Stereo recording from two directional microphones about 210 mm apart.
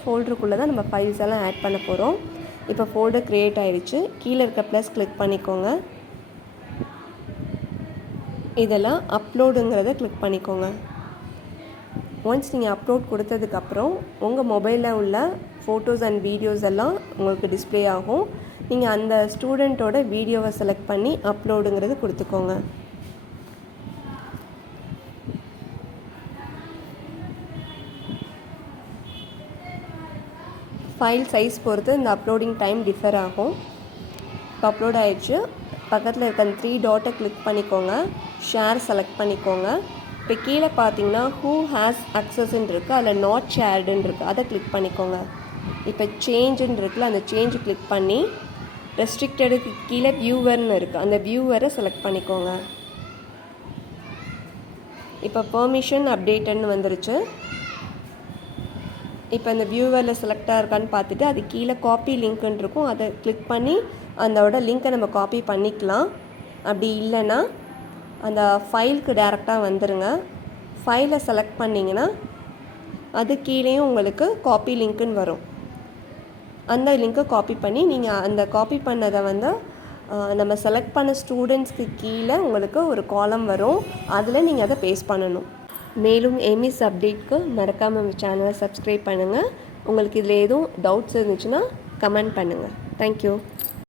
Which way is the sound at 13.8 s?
Centre (ahead or behind).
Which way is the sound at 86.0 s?
30° left (ahead or behind).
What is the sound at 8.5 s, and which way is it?
A woman's voice, 20° left (ahead or behind).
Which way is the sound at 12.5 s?
15° left (ahead or behind).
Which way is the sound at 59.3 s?
20° left (ahead or behind).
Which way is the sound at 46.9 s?
20° left (ahead or behind).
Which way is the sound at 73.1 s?
20° left (ahead or behind).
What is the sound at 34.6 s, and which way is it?
A woman's voice, 15° left (ahead or behind).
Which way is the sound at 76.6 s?
20° left (ahead or behind).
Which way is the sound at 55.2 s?
20° left (ahead or behind).